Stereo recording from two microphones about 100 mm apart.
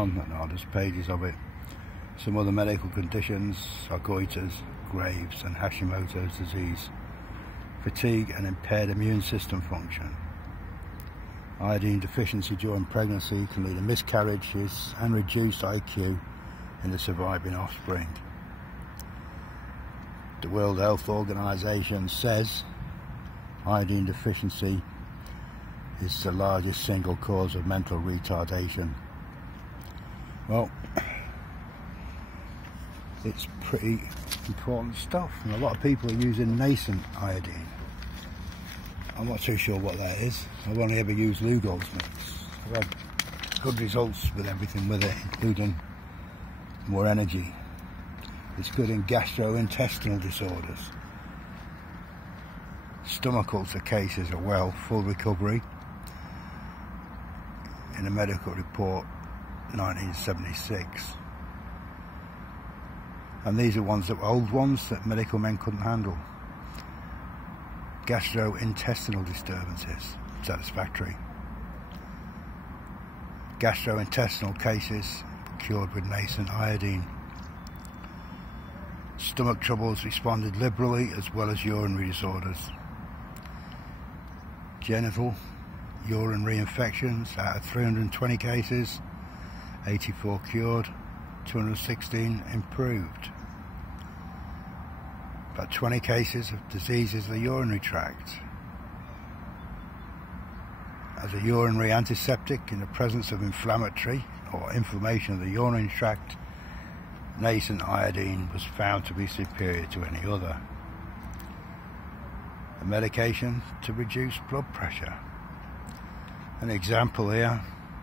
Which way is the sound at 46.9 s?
65° right (ahead or behind).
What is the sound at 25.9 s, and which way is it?
Speech, 45° right (ahead or behind).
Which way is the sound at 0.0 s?
65° right (ahead or behind).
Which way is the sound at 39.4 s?
90° right.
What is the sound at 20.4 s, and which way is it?
Speech, 50° right (ahead or behind).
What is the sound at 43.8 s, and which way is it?
Speech, 90° right.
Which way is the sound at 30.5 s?
75° right (ahead or behind).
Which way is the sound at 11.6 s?
90° right.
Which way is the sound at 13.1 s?
50° right (ahead or behind).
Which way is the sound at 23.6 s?
50° right (ahead or behind).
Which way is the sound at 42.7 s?
35° left (ahead or behind).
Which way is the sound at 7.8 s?
80° right.